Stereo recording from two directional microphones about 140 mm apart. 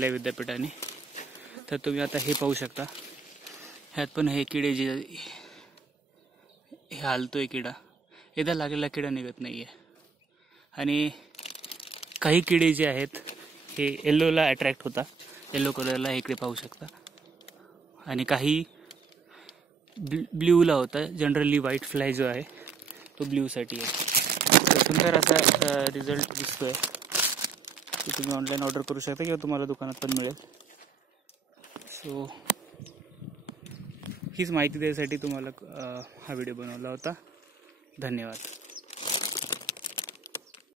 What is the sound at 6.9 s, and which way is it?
A man's voice, centre (ahead or behind).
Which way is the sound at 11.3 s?
45° left (ahead or behind).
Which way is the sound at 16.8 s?
40° left (ahead or behind).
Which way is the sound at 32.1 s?
35° right (ahead or behind).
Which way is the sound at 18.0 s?
Centre (ahead or behind).